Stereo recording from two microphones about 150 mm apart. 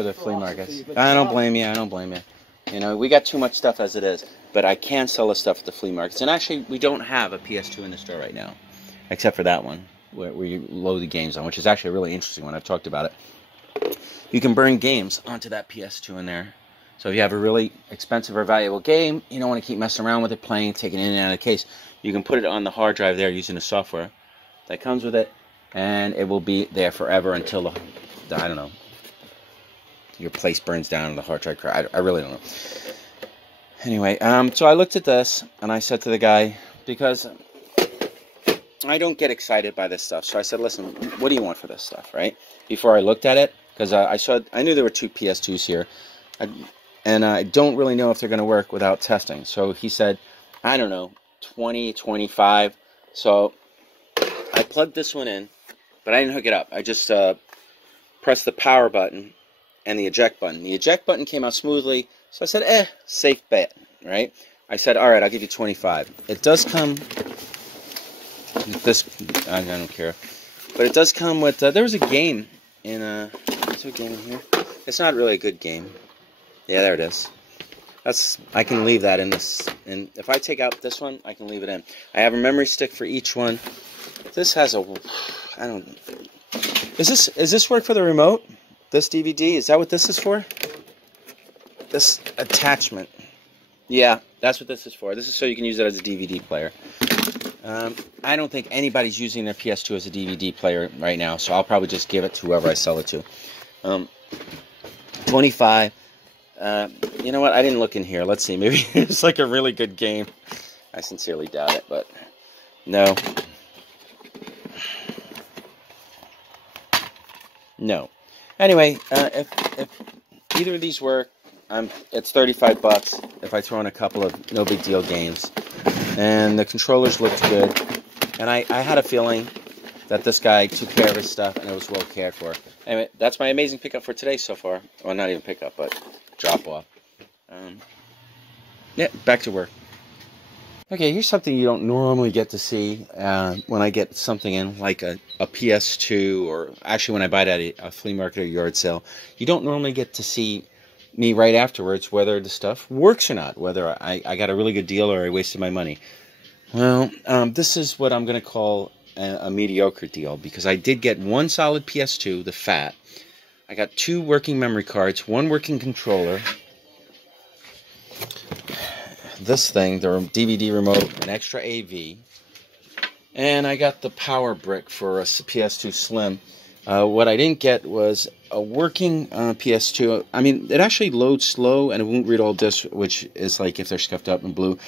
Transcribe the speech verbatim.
the flea markets. I don't blame you. I don't blame you. You know, we got too much stuff as it is. But I can sell the stuff at the flea markets. And actually, we don't have a P S two in the store right now, except for that one where, where you load the games on, which is actually a really interesting one. I've talked about it. You can burn games onto that P S two in there. So if you have a really expensive or valuable game, you don't want to keep messing around with it, playing, taking it in and out of the case. You can put it on the hard drive there using the software that comes with it, and it will be there forever until the, the I don't know, your place burns down and the hard drive crashes. I, I really don't know. Anyway, um, so I looked at this and I said to the guy, because I don't get excited by this stuff. So I said, listen, what do you want for this stuff, right? Before I looked at it, because I, I saw, I knew there were two P S twos here. I, And I don't really know if they're going to work without testing. So he said, I don't know, twenty, twenty-five. So I plugged this one in, but I didn't hook it up. I just uh, pressed the power button and the eject button. The eject button came out smoothly. So I said, eh, safe bet, right? I said, all right, I'll give you twenty-five. It does come with this, I don't care. But it does come with, uh, there was a game in, uh, is there a game in here? It's not really a good game. Yeah, there it is. That's I can leave that in this. And if I take out this one, I can leave it in. I have a memory stick for each one. This has a. I don't. Is this is this work for the remote? This D V D, is that what this is for? This attachment. Yeah, that's what this is for. This is so you can use it as a D V D player. Um, I don't think anybody's using their P S two as a D V D player right now, so I'll probably just give it to whoever I sell it to. Um, twenty-five. Uh, you know what? I didn't look in here. Let's see. Maybe it's like a really good game. I sincerely doubt it, but no. No. Anyway, uh, if, if either of these work, I'm, it's thirty-five bucks if I throw in a couple of no big deal games. And the controllers looked good. And I, I had a feeling that this guy took care of his stuff and it was well cared for. Anyway, that's my amazing pickup for today so far. Well, not even pickup, but drop off. Um, yeah, back to work. Okay, here's something you don't normally get to see uh, when I get something in, like a, a P S two, or actually when I buy it at a, a flea market or yard sale. You don't normally get to see me right afterwards whether the stuff works or not, whether I, I got a really good deal or I wasted my money. Well, um, this is what I'm going to call a, a mediocre deal, because I did get one solid P S two, the fat. I got two working memory cards, one working controller, this thing, the D V D remote, an extra A V, and I got the power brick for a P S two Slim. Uh, what I didn't get was a working uh, P S two. I mean, it actually loads slow and it won't read all discs, which is like if they're scuffed up and blue.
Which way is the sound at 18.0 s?
Centre (ahead or behind).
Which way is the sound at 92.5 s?
15° left (ahead or behind).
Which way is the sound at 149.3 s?
Centre (ahead or behind).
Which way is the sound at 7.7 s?
30° left (ahead or behind).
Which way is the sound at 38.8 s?
25° left (ahead or behind).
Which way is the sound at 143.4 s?
20° left (ahead or behind).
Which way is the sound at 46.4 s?
30° left (ahead or behind).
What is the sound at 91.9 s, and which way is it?
Speech, 20° left (ahead or behind).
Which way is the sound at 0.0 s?
10° right (ahead or behind).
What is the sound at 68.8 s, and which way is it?
Speech, 15° left (ahead or behind).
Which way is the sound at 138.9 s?
5° left (ahead or behind).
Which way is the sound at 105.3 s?
20° left (ahead or behind).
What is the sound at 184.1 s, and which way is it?
Speech, 10° right (ahead or behind).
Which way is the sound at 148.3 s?
20° left (ahead or behind).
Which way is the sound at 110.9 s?
20° left (ahead or behind).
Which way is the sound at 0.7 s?
20° left (ahead or behind).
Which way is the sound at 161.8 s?
Centre (ahead or behind).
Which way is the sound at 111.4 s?
Centre (ahead or behind).